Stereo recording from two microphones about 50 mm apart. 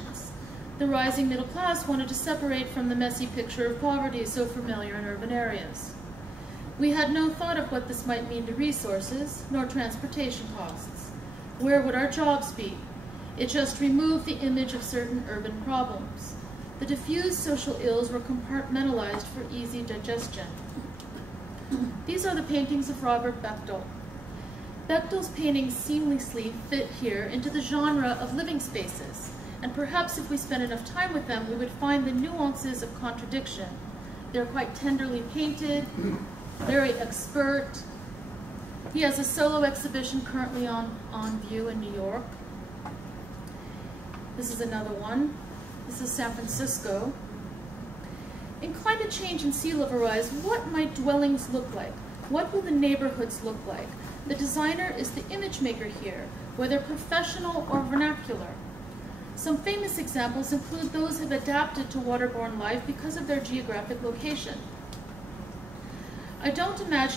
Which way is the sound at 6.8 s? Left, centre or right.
Centre.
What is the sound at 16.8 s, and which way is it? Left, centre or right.
A woman's voice, centre.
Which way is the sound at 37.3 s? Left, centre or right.
Right.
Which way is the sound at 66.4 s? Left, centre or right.
Centre.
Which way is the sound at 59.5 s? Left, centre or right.
Centre.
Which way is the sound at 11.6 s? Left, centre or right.
Centre.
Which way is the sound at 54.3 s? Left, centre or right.
Centre.